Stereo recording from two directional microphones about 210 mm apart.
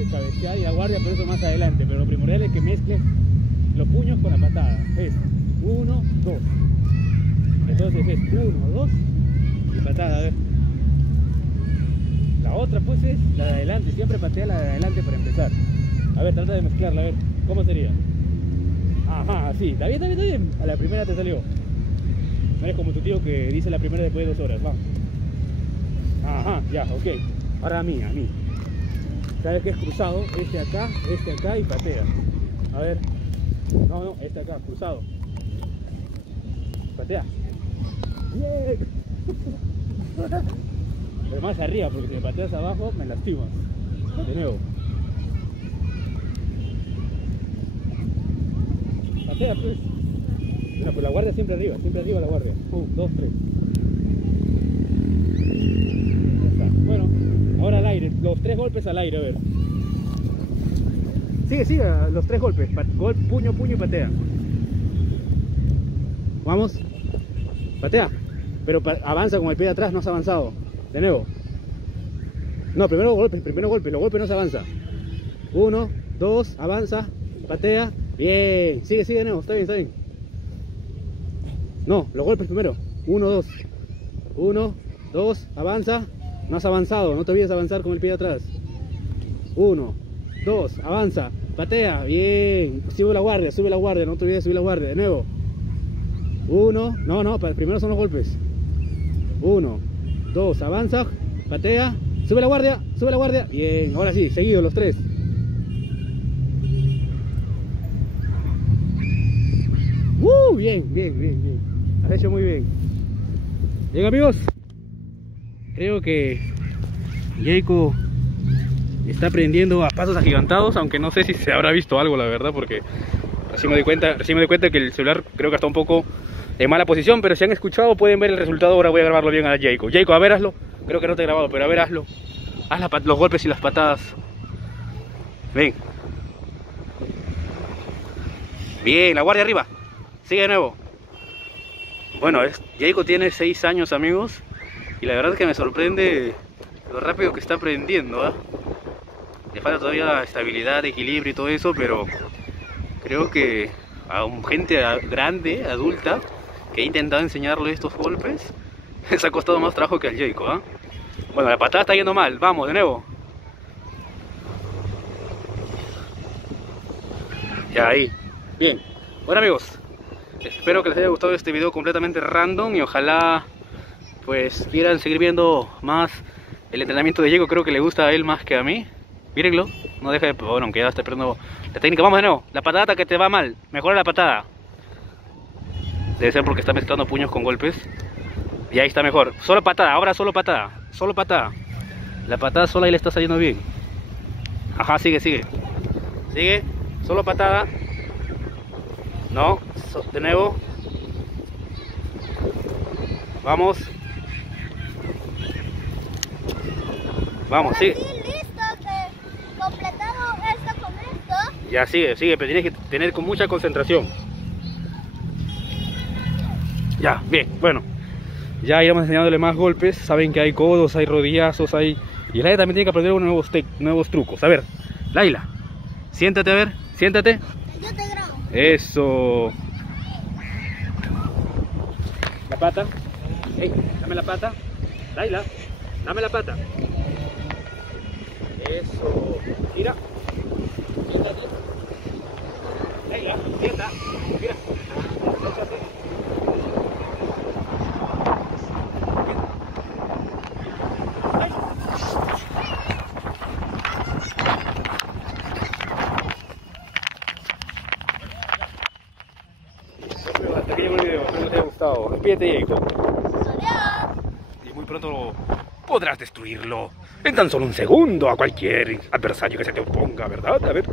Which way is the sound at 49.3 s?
25° right (ahead or behind).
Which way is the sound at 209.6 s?
5° right (ahead or behind).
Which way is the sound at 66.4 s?
15° left (ahead or behind).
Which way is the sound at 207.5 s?
5° left (ahead or behind).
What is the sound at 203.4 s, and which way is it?
Speech, 5° left (ahead or behind).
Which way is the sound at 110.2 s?
20° left (ahead or behind).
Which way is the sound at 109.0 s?
50° left (ahead or behind).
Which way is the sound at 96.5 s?
20° left (ahead or behind).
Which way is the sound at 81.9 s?
20° left (ahead or behind).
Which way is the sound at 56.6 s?
30° right (ahead or behind).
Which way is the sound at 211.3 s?
Centre (ahead or behind).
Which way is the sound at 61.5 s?
15° left (ahead or behind).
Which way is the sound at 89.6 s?
20° left (ahead or behind).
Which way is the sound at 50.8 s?
30° right (ahead or behind).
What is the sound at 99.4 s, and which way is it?
Speech, 20° left (ahead or behind).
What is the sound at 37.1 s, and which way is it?
Speech, 25° right (ahead or behind).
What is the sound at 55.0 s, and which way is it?
Vehicle, 45° right (ahead or behind).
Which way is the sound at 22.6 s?
30° right (ahead or behind).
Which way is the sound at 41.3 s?
25° right (ahead or behind).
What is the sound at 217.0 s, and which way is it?
Speech, centre (ahead or behind).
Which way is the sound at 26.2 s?
30° right (ahead or behind).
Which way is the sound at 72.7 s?
20° left (ahead or behind).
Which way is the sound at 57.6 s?
30° right (ahead or behind).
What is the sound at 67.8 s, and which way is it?
Speech, 15° left (ahead or behind).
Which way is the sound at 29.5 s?
20° right (ahead or behind).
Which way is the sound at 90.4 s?
20° left (ahead or behind).